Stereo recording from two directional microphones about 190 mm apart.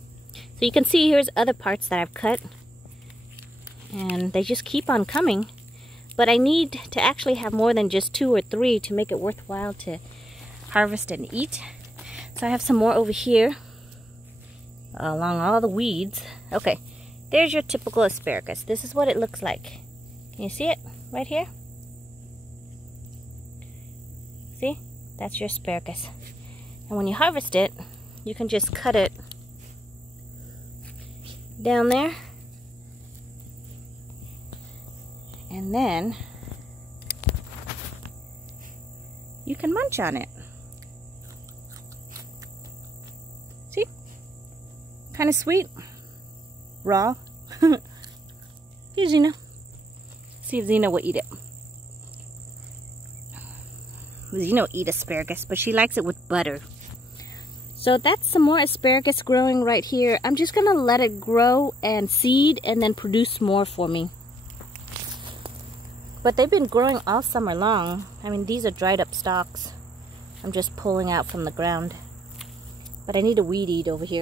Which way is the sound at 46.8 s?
15° right (ahead or behind).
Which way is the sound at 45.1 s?
15° right (ahead or behind).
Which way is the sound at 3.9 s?
5° left (ahead or behind).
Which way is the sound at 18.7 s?
5° left (ahead or behind).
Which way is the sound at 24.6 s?
10° left (ahead or behind).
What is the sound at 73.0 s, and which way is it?
Speech, 20° right (ahead or behind).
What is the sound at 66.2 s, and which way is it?
Speech, 20° right (ahead or behind).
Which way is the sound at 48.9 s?
25° right (ahead or behind).